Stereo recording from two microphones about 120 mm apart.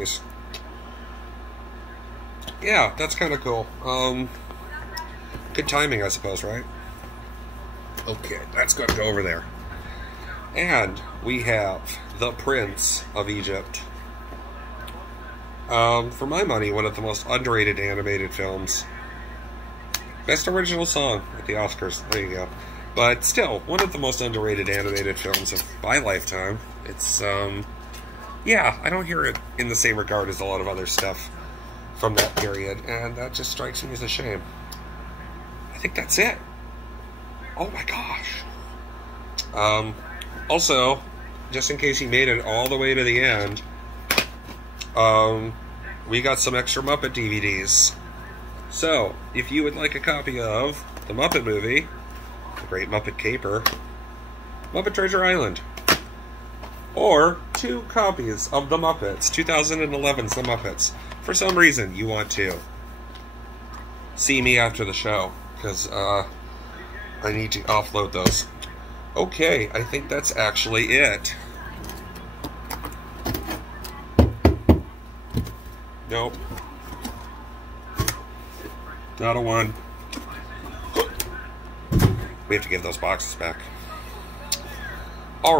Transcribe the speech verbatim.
Yeah, that's kind of cool. Um, good timing, I suppose, right? Okay, let's go go over there. And we have the Prince of Egypt. Um, for my money, one of the most underrated animated films. Best original song at the Oscars. There you go. But still, one of the most underrated animated films of my lifetime. It's, um... yeah, I don't hear it in the same regard as a lot of other stuff from that period, and that just strikes me as a shame. I think that's it. Oh my gosh. Um, also, just in case you made it all the way to the end, um, we got some extra Muppet D V Ds. So, if you would like a copy of The Muppet Movie, The Great Muppet Caper, Muppet Treasure Island, or two copies of The Muppets, two thousand eleven's The Muppets, for some reason you want to, see me after the show, because uh, I need to offload those. Okay, I think that's actually it. Nope. Not a one. We have to give those boxes back.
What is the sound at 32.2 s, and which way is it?
Speech, centre (ahead or behind).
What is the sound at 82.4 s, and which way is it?
Speech, 15° left (ahead or behind).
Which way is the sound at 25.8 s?
15° left (ahead or behind).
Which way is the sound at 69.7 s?
Centre (ahead or behind).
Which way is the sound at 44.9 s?
10° left (ahead or behind).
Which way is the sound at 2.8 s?
10° left (ahead or behind).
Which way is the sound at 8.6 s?
35° left (ahead or behind).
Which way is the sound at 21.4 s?
10° left (ahead or behind).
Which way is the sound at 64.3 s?
10° left (ahead or behind).